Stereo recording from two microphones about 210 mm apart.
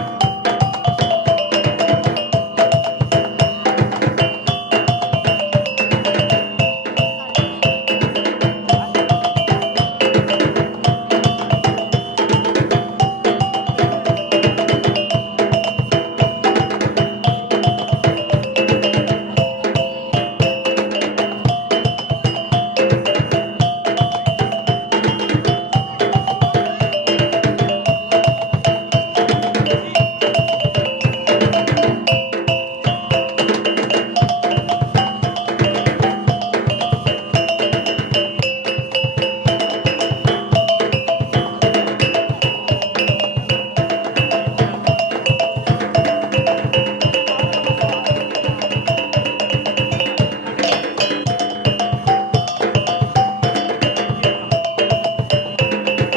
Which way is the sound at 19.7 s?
35° right (ahead or behind).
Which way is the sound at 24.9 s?
50° right (ahead or behind).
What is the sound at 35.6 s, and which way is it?
Music, 50° right (ahead or behind).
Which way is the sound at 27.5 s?
30° right (ahead or behind).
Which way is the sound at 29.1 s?
50° right (ahead or behind).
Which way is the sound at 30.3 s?
30° right (ahead or behind).